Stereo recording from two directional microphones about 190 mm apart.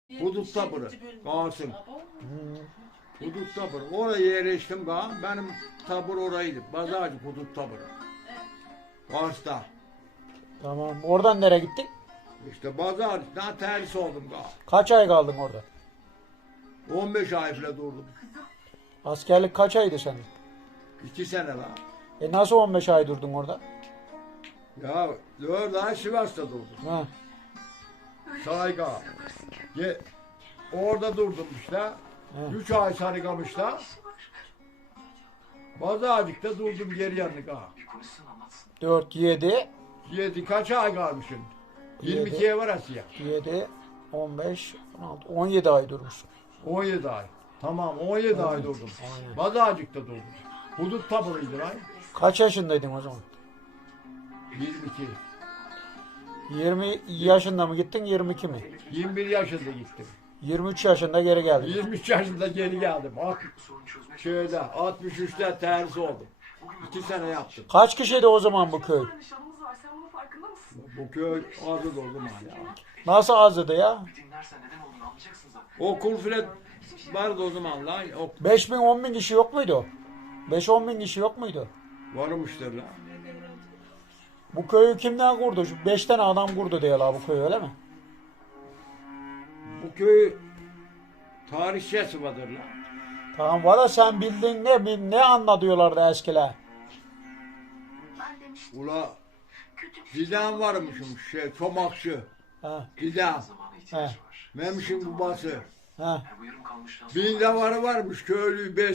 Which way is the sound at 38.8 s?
40° right (ahead or behind).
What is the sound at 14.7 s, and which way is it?
A man's voice, 30° right (ahead or behind).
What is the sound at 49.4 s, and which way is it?
A man's voice, centre (ahead or behind).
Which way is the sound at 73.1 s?
35° right (ahead or behind).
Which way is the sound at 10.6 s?
25° right (ahead or behind).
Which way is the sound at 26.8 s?
30° right (ahead or behind).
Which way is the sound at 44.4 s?
40° right (ahead or behind).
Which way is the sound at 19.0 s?
30° right (ahead or behind).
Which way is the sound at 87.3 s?
35° right (ahead or behind).